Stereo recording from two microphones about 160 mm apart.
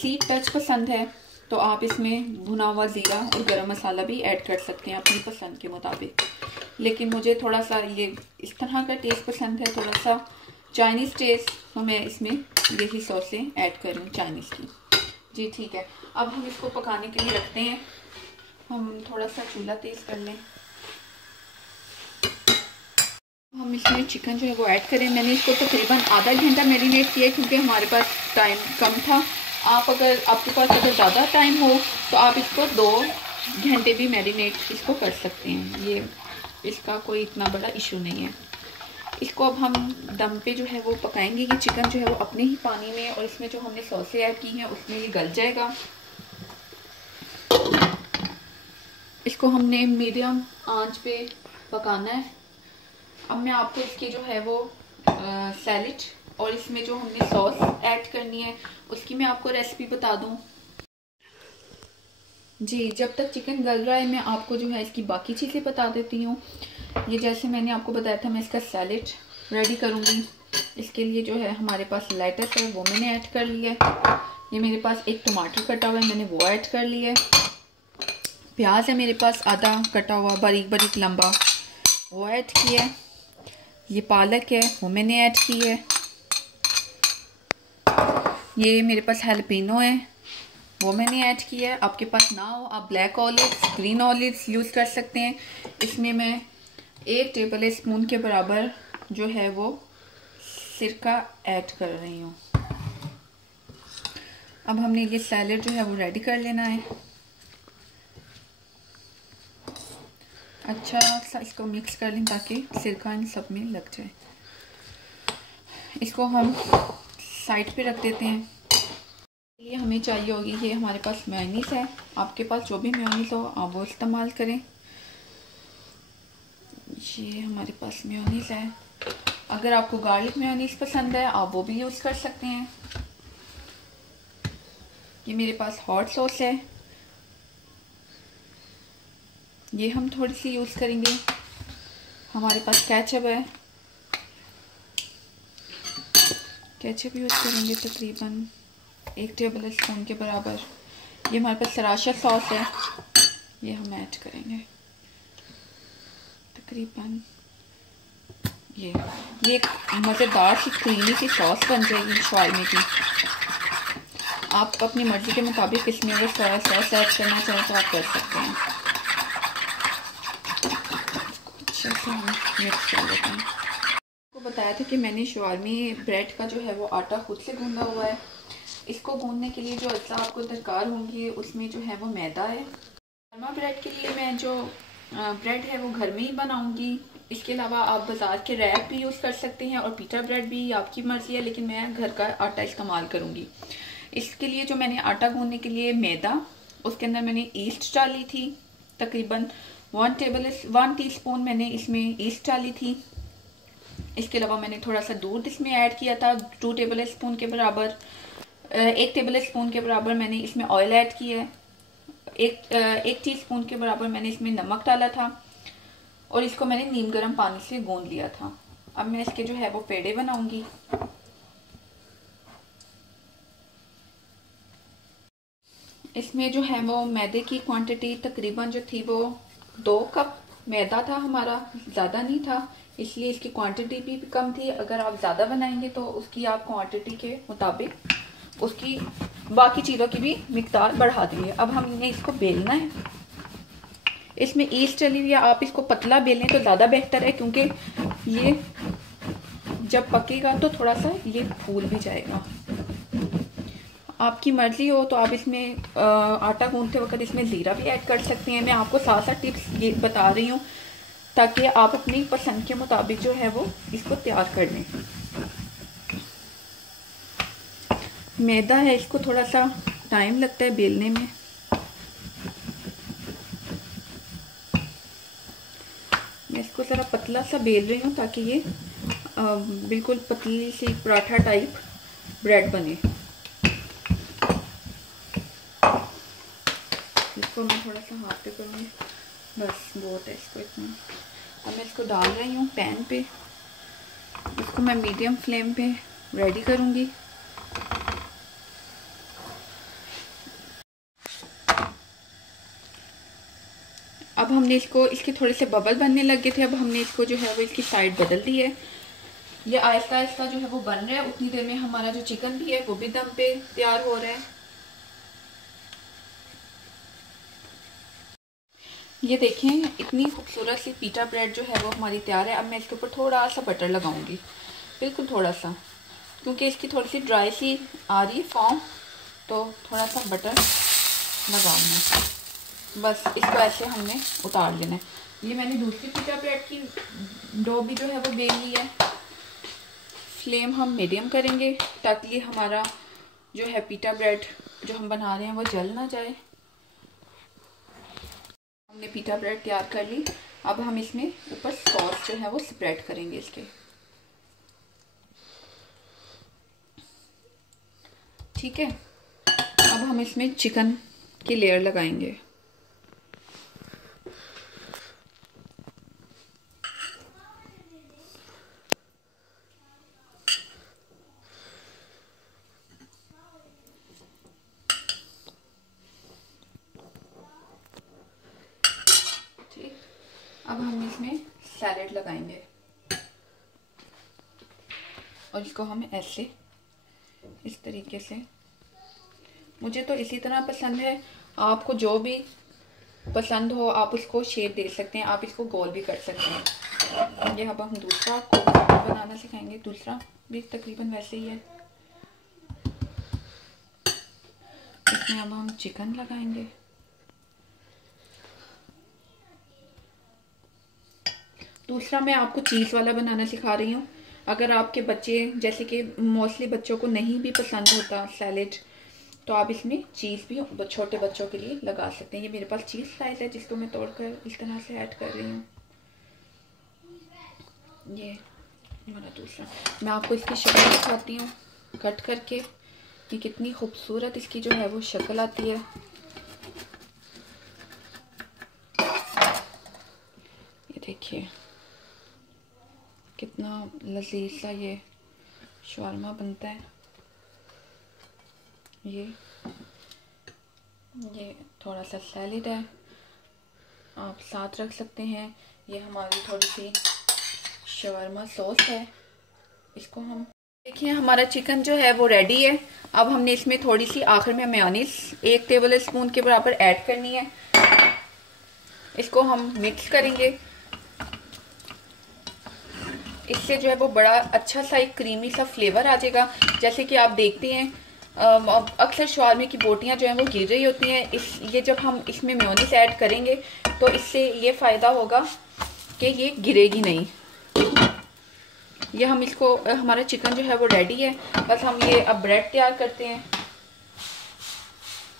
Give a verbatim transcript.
Sleek touch पसंद है तो आप इसमें भुना हुआ ज़ीरा और गरम मसाला भी ऐड कर सकते हैं अपनी पसंद के मुताबिक। लेकिन मुझे थोड़ा सा ये इस तरह का टेस्ट पसंद है, थोड़ा सा चाइनीज़ टेस्ट, तो मैं इसमें यही सॉसें ऐड कर रही हूँ चाइनीज़ की। जी ठीक है, अब हम इसको पकाने के लिए रखते हैं। हम थोड़ा सा चूल्हा तेज़ कर लें। हम इसमें चिकन जो है वो ऐड करें। मैंने इसको तकरीबन आधा घंटा मैरिनेट किया क्योंकि हमारे पास टाइम कम था। आप अगर आपके पास अगर ज़्यादा टाइम हो तो आप इसको दो घंटे भी मैरिनेट इसको कर सकते हैं, ये इसका कोई इतना बड़ा इशू नहीं है। इसको अब हम दम पे जो है वो पकाएंगे। ये चिकन जो है वो अपने ही पानी में और इसमें जो हमने सॉसें ऐड की हैं उसमें ये गल जाएगा। इसको हमने मीडियम आंच पे पकाना है। अब मैं आपको इसके जो है वो सैलेड और इसमें जो हमने सॉस ऐड करनी है उसकी मैं आपको रेसिपी बता दूं। जी जब तक चिकन गल रहा है मैं आपको जो है इसकी बाकी चीज़ें बता देती हूँ। ये जैसे मैंने आपको बताया था मैं इसका सैलेड रेडी करूँगी। इसके लिए जो है हमारे पास लेटस है वो मैंने ऐड कर लिया है। ये मेरे पास एक टमाटर कटा हुआ है मैंने वो ऐड कर लिया है। प्याज है मेरे पास आधा कटा हुआ बारीक बारीक लंबा, वो ऐड किया है। ये पालक है वो मैंने ऐड की है। ये मेरे पास हैलपिनो है वो मैंने ऐड किया है। आपके पास ना हो आप black olives green olives use कर सकते हैं। इसमें मैं एक टेबल स्पून के बराबर जो है वो सिरका ऐड कर रही हूँ। अब हमने ये सैलेड जो है वो रेडी कर लेना है। अच्छा सा इसको मिक्स कर लें ताकि सिरका इन सब में लग जाए। इसको हम साइड पे रख देते हैं। ये हमें चाहिए होगी, ये हमारे पास मेयोनीज़ है। आपके पास जो भी मेयोनीज़ हो आप वो इस्तेमाल करें। ये हमारे पास मेयोनीज़ है। अगर आपको गार्लिक मेयोनीज़ पसंद है आप वो भी यूज़ कर सकते हैं। ये मेरे पास हॉट सॉस है, ये हम थोड़ी सी यूज़ करेंगे। हमारे पास केचप है, केचप यूज़ करेंगे तकरीबन एक टेबल स्पून के बराबर। ये हमारे पास सराशा सॉस है, ये हम ऐड करेंगे तकरीबन। ये ये एक मज़ेदार सी क्रीमी सी सॉस बन जाएगी शवारमे की। आप अपनी मर्ज़ी के मुताबिक इसमें अगर सोया सॉस ऐड करना चाहें तो आप कर सकते हैं। अच्छे से हम मिक्स कर लेते हैं। आपको बताया था कि मैंने शवारमे ब्रेड का जो है वो आटा खुद से गूंदा हुआ है। इसको गूंदने के लिए जो अज्जा आपको दरकार होंगी उसमें जो है वो मैदा है। शवारमा ब्रेड के लिए मैं जो ब्रेड है वो घर में ही बनाऊंगी। इसके अलावा आप बाज़ार के रैप भी यूज़ कर सकते हैं और पीटा ब्रेड भी, आपकी मर्ज़ी है, लेकिन मैं घर का आटा इस्तेमाल करूँगी। इसके लिए जो मैंने आटा गूंदने के लिए मैदा, उसके अंदर मैंने ईस्ट डाली थी तकरीबन वन टेबल वन टीस्पून मैंने इसमें ईस्ट डाली थी। इसके अलावा मैंने थोड़ा सा दूध इसमें ऐड किया था टू टेबल स्पून के बराबर। एक टेबल स्पून के बराबर मैंने इसमें ऑयल ऐड किया है। एक एक टीस्पून के बराबर मैंने इसमें नमक डाला था और इसको मैंने नीम गर्म पानी से गूंद लिया था। अब मैं इसके जो है वो पेड़े बनाऊंगी। इसमें जो है वो मैदे की क्वांटिटी तकरीबन जो थी वो दो कप मैदा था हमारा, ज़्यादा नहीं था, इसलिए इसकी क्वांटिटी भी कम थी। अगर आप ज़्यादा बनाएंगे तो उसकी आप क्वांटिटी के मुताबिक उसकी बाकी चीज़ों की भी मिकदार बढ़ा दीजिए। अब हमने इसको बेलना है। इसमें ईस्ट चली हुई है, आप इसको पतला बेलें तो ज़्यादा बेहतर है क्योंकि ये जब पकेगा तो थोड़ा सा ये फूल भी जाएगा। आपकी मर्ज़ी हो तो आप इसमें आटा गूंदते वक्त इसमें ज़ीरा भी ऐड कर सकते हैं। मैं आपको साथ साथ टिप्स ये बता रही हूँ ताकि आप अपनी पसंद के मुताबिक जो है वो इसको तैयार कर लें। मैदा है, इसको थोड़ा सा टाइम लगता है बेलने में। मैं इसको ज़रा पतला सा बेल रही हूँ ताकि ये आ, बिल्कुल पतली सी पराठा टाइप ब्रेड बने। इसको मैं थोड़ा सा हाथ पे करूँगी, बस बहुत है इसको इतना। अब मैं इसको डाल रही हूँ पैन पे। इसको मैं मीडियम फ्लेम पे रेडी करूँगी। अब हमने इसको, इसके थोड़े से बबल बनने लगे थे, अब हमने इसको जो है वो इसकी साइड बदल दी है। ये आहिस्ता आहिस्ता जो है वो बन रहा है। उतनी देर में हमारा जो चिकन भी है वो भी दम पे तैयार हो रहा है। ये देखें, इतनी खूबसूरत सी पीटा ब्रेड जो है वो हमारी तैयार है। अब मैं इसके ऊपर थोड़ा सा बटर लगाऊंगी, बिल्कुल थोड़ा सा, क्योंकि इसकी थोड़ी सी ड्राई सी आ रही है फॉर्म, तो थोड़ा सा बटर लगाऊंगी। बस इसको ऐसे हमने उतार लेना है। ये मैंने दूसरी पीटा ब्रेड की डो भी जो है वो बेल ली है। फ्लेम हम मीडियम करेंगे ताकि ये हमारा जो है पीटा ब्रेड जो हम बना रहे हैं वो जल ना जाए। हमने पीटा ब्रेड तैयार कर ली। अब हम इसमें ऊपर सॉस जो है वो स्प्रेड करेंगे इसके। ठीक है, अब हम इसमें चिकन की लेयर लगाएंगे। अब हम इसमें सैलेड लगाएंगे और इसको हम ऐसे इस तरीके से, मुझे तो इसी तरह पसंद है, आपको जो भी पसंद हो आप उसको शेप दे सकते हैं, आप इसको गोल भी कर सकते हैं। ये अब हम दूसरा आपको बनाना सिखाएंगे, दूसरा भी तकरीबन वैसे ही है। इसमें अब हम चिकन लगाएंगे दूसरा मैं आपको चीज़ वाला बनाना सिखा रही हूँ। अगर आपके बच्चे, जैसे कि मोस्टली बच्चों को नहीं भी पसंद होता सैलेड, तो आप इसमें चीज़ भी छोटे बच्चों के लिए लगा सकते हैं। ये मेरे पास चीज़ स्लाइस है जिसको मैं तोड़कर इस तरह से ऐड कर रही हूँ। ये हमारा दूसरा, मैं आपको इसकी शक्ल दिखाती हूँ कट करके, ये कितनी खूबसूरत इसकी जो है वो शक्ल आती है। ये देखिए कितना लजीज सा ये शवारमा बनता है। ये ये थोड़ा सा सैलेड है, आप साथ रख सकते हैं। ये हमारी थोड़ी सी शवारमा सॉस है, इसको हम देखिए। हमारा चिकन जो है वो रेडी है। अब हमने इसमें थोड़ी सी आखिर में मेयोनीज एक टेबल स्पून के बराबर ऐड करनी है। इसको हम मिक्स करेंगे, इससे जो है वो बड़ा अच्छा सा एक क्रीमी सा फ्लेवर आ जाएगा। जैसे कि आप देखते हैं अक्सर शवारमे की बोटियां जो हैं वो गिर रही होती हैं। इस ये जब हम इसमें मेयोनीज ऐड करेंगे तो इससे ये फ़ायदा होगा कि ये गिरेगी नहीं। ये हम इसको, हमारा चिकन जो है वो रेडी है, बस हम ये अब ब्रेड तैयार करते हैं।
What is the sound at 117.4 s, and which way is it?
Speech, 65° right (ahead or behind).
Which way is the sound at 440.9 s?
35° left (ahead or behind).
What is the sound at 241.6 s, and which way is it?
A woman's voice, 35° left (ahead or behind).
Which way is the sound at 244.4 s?
45° left (ahead or behind).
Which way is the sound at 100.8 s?
55° right (ahead or behind).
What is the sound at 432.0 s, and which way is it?
Speech, 40° left (ahead or behind).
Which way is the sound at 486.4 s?
50° left (ahead or behind).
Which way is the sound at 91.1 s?
65° right (ahead or behind).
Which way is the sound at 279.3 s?
50° left (ahead or behind).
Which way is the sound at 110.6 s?
60° right (ahead or behind).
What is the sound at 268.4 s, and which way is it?
A woman's voice, 45° left (ahead or behind).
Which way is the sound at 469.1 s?
45° left (ahead or behind).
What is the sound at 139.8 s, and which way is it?
A woman's voice, 50° left (ahead or behind).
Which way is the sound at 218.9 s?
40° left (ahead or behind).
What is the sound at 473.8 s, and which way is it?
A woman's voice, 50° left (ahead or behind).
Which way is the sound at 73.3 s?
35° right (ahead or behind).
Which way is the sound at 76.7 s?
35° right (ahead or behind).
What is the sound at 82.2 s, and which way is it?
Speech, 55° right (ahead or behind).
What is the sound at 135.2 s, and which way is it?
A woman's voice, 45° left (ahead or behind).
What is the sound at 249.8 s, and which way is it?
A woman's voice, 40° left (ahead or behind).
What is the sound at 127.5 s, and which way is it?
A woman's voice, 50° left (ahead or behind).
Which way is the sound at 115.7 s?
60° right (ahead or behind).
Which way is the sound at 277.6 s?
45° left (ahead or behind).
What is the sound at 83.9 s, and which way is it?
Speech, 65° right (ahead or behind).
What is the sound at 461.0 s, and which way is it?
A woman's voice, 55° left (ahead or behind).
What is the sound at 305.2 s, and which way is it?
Speech, 50° left (ahead or behind).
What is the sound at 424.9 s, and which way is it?
Speech, 55° left (ahead or behind).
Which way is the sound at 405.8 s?
40° left (ahead or behind).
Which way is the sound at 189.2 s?
35° left (ahead or behind).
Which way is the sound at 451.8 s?
40° left (ahead or behind).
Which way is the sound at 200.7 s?
45° left (ahead or behind).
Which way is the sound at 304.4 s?
50° left (ahead or behind).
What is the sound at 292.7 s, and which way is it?
Speech, 55° left (ahead or behind).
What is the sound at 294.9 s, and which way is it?
Speech, 55° left (ahead or behind).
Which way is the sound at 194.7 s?
50° left (ahead or behind).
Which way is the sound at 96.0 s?
50° right (ahead or behind).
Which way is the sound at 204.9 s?
45° left (ahead or behind).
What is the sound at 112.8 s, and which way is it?
Cutlery, 70° right (ahead or behind).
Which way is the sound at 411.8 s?
45° left (ahead or behind).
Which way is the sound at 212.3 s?
40° left (ahead or behind).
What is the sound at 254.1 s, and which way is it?
A woman's voice, 45° left (ahead or behind).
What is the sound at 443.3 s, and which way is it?
Speech, 40° left (ahead or behind).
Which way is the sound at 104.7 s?
65° right (ahead or behind).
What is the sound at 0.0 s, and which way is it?
Speech, 45° right (ahead or behind).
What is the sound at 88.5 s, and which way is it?
Speech, 60° right (ahead or behind).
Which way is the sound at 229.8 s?
30° left (ahead or behind).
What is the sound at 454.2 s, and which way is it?
A woman's voice, 45° left (ahead or behind).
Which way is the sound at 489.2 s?
45° left (ahead or behind).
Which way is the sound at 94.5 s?
75° right (ahead or behind).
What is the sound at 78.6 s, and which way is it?
Cutlery, 70° right (ahead or behind).